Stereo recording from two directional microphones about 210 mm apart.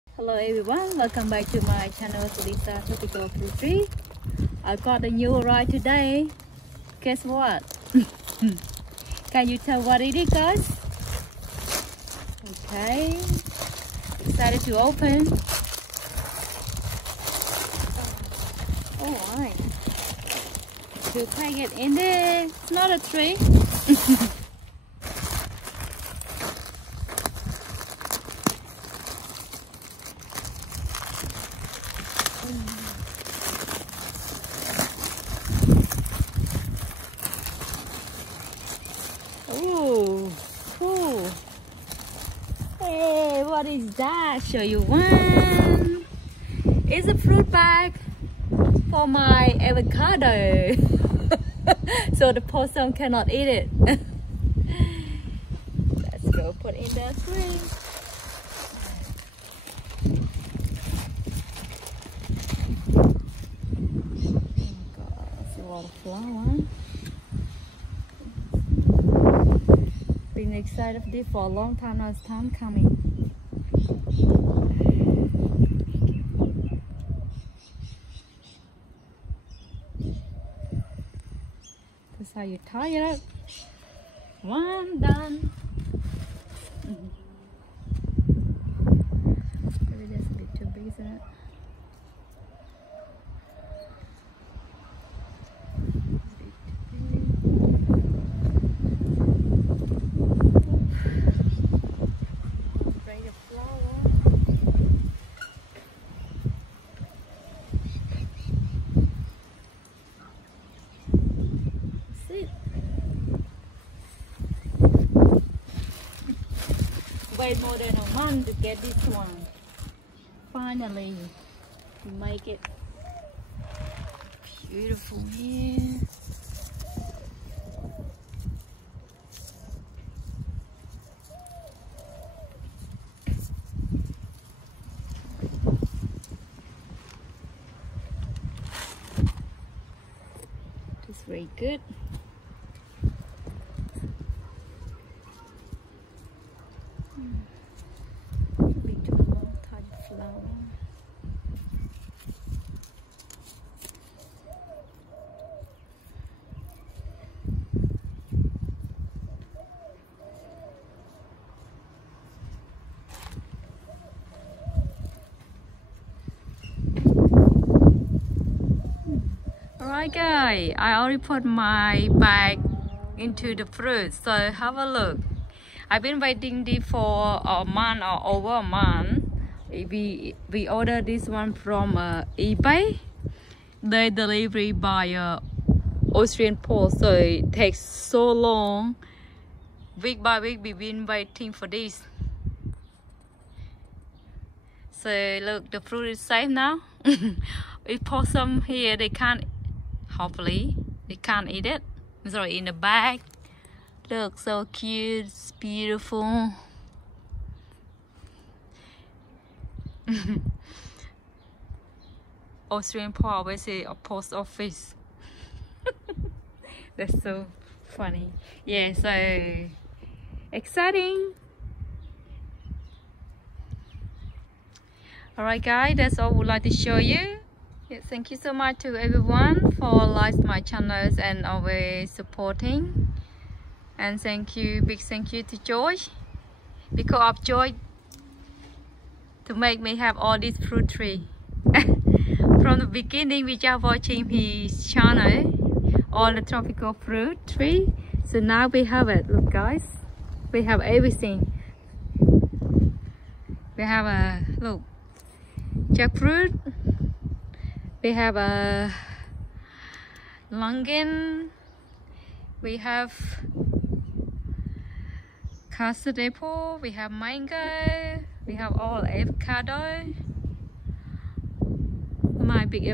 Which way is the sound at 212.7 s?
5° right (ahead or behind).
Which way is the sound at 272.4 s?
5° right (ahead or behind).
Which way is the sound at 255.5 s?
5° right (ahead or behind).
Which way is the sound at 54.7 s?
35° right (ahead or behind).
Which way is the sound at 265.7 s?
Centre (ahead or behind).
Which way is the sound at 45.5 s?
50° right (ahead or behind).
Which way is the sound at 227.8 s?
5° right (ahead or behind).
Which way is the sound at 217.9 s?
Centre (ahead or behind).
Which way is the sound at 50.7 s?
Centre (ahead or behind).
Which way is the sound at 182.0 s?
Centre (ahead or behind).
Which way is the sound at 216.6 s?
5° left (ahead or behind).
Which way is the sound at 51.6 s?
40° right (ahead or behind).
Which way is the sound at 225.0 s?
Centre (ahead or behind).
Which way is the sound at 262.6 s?
5° right (ahead or behind).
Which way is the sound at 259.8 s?
Centre (ahead or behind).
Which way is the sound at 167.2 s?
30° left (ahead or behind).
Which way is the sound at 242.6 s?
5° right (ahead or behind).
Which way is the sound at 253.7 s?
Centre (ahead or behind).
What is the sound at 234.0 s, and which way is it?
Speech, 5° right (ahead or behind).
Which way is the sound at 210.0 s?
5° right (ahead or behind).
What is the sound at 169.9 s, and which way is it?
Speech, 5° right (ahead or behind).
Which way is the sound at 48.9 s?
40° right (ahead or behind).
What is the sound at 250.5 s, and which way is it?
A woman's voice, 5° right (ahead or behind).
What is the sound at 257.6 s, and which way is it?
Speech, 5° right (ahead or behind).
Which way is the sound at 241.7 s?
5° right (ahead or behind).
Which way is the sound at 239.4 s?
5° right (ahead or behind).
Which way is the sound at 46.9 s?
45° right (ahead or behind).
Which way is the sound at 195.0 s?
Centre (ahead or behind).